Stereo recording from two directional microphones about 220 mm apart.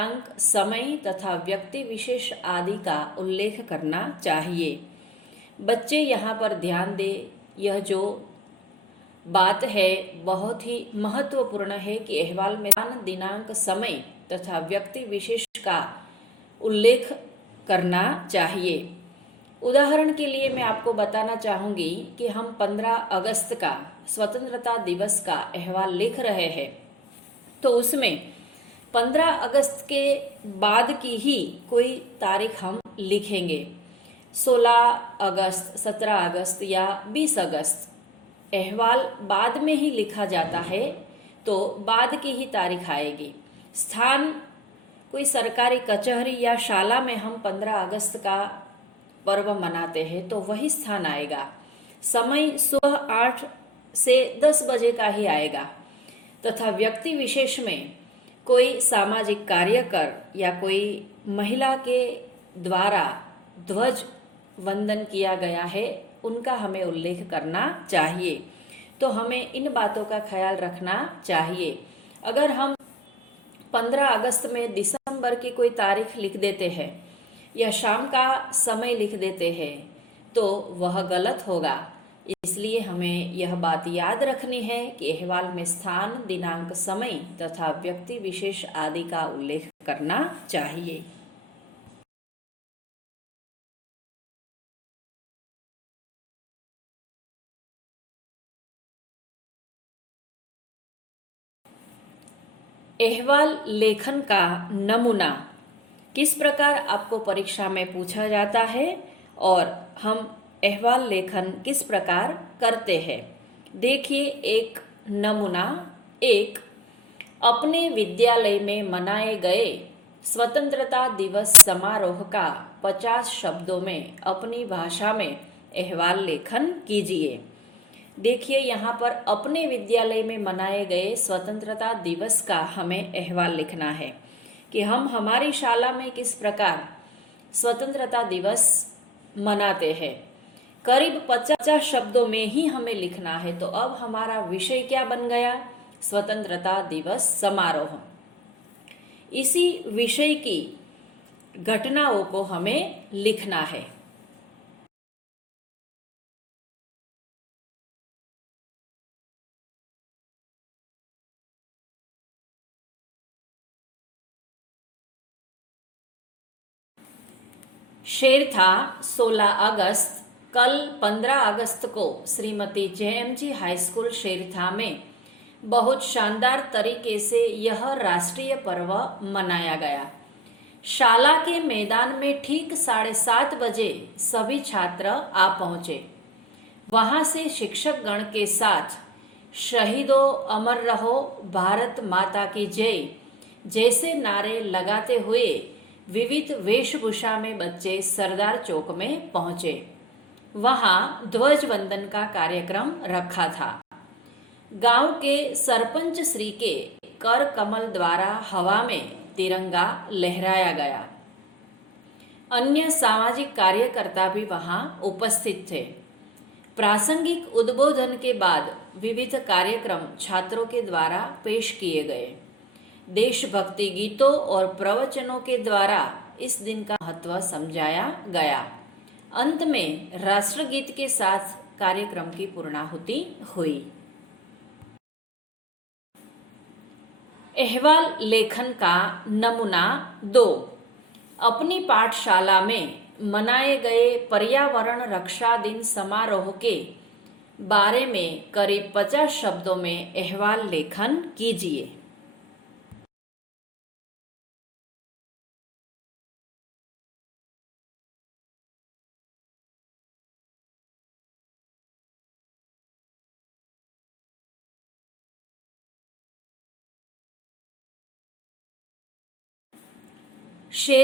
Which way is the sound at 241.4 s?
25° left (ahead or behind).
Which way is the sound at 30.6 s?
30° left (ahead or behind).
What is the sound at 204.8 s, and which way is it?
A woman's voice, 30° left (ahead or behind).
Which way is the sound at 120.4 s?
25° left (ahead or behind).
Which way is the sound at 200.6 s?
25° left (ahead or behind).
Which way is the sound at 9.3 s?
25° left (ahead or behind).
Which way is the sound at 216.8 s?
30° left (ahead or behind).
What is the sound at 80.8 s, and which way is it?
A woman's voice, 25° left (ahead or behind).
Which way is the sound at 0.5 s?
25° left (ahead or behind).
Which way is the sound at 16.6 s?
30° left (ahead or behind).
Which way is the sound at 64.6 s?
25° left (ahead or behind).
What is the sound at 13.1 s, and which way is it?
Speech, 30° left (ahead or behind).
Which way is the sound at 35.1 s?
30° left (ahead or behind).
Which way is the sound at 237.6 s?
25° left (ahead or behind).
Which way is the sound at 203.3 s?
25° left (ahead or behind).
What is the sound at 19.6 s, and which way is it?
Speech, 30° left (ahead or behind).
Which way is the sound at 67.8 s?
30° left (ahead or behind).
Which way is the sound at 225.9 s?
25° left (ahead or behind).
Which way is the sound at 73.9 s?
30° left (ahead or behind).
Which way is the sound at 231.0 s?
25° left (ahead or behind).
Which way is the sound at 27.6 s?
30° left (ahead or behind).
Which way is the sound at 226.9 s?
25° left (ahead or behind).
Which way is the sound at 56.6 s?
30° left (ahead or behind).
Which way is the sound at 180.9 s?
30° left (ahead or behind).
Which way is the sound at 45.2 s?
30° left (ahead or behind).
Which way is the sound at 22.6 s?
25° left (ahead or behind).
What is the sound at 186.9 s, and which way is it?
A woman's voice, 30° left (ahead or behind).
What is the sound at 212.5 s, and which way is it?
A woman's voice, 25° left (ahead or behind).